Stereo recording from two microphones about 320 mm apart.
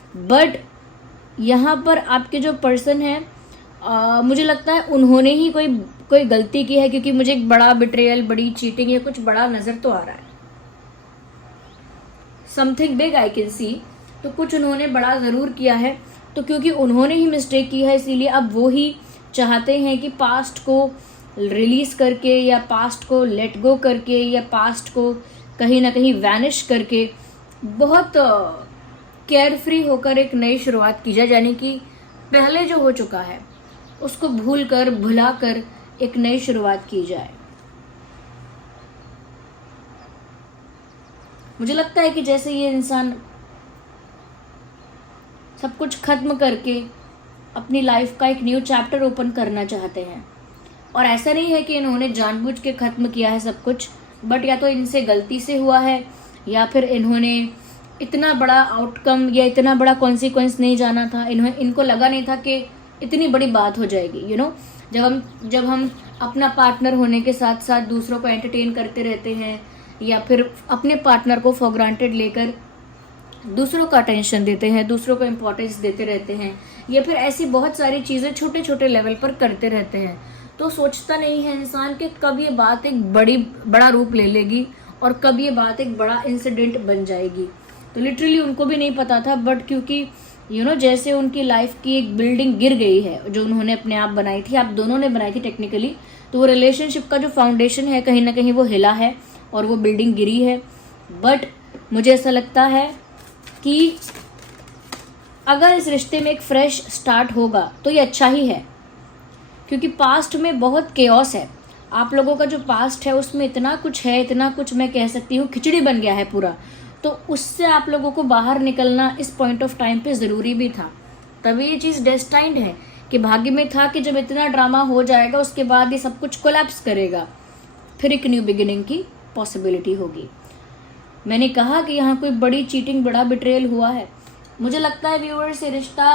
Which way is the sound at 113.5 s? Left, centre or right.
Left.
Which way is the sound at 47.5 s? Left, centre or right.
Left.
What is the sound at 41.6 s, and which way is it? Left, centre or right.
Speech, left.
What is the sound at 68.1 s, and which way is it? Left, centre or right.
A woman's voice, left.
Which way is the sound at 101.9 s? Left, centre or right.
Left.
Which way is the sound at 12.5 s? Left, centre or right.
Left.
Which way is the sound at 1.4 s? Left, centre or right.
Left.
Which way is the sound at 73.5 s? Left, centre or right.
Left.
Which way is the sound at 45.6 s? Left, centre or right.
Left.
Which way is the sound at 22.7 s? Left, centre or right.
Left.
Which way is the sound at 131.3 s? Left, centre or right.
Left.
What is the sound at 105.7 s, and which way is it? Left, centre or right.
A woman's voice, left.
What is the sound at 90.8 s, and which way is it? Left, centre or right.
A woman's voice, left.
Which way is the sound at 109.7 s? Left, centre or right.
Left.